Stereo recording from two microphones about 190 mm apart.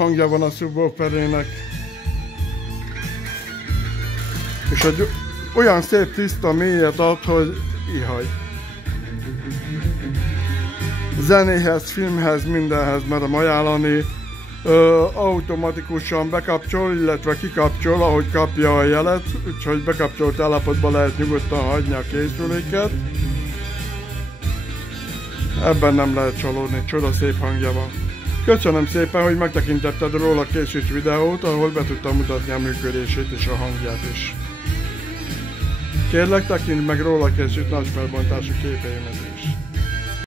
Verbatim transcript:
hangjában a subwooferének. És egy olyan szép tiszta mélyet ad, hogy ihaj. Zenéhez, filmhez, mindenhez merem ajánlani. Ö, automatikusan bekapcsol, illetve kikapcsol, ahogy kapja a jelet, úgyhogy bekapcsolt állapotban lehet nyugodtan hagyni a készüléket. Ebben nem lehet csalódni, csoda szép hangja van. Köszönöm szépen, hogy megtekintetted róla készült videót, ahol be tudtam mutatni a működését és a hangját is. Kérlek, tekintsd meg róla készült nagy felbontású képeimet is.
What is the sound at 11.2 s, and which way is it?
Speech, 15° left (ahead or behind).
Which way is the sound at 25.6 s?
10° left (ahead or behind).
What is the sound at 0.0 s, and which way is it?
A man's voice, 60° left (ahead or behind).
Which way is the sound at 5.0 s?
10° left (ahead or behind).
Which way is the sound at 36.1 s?
10° left (ahead or behind).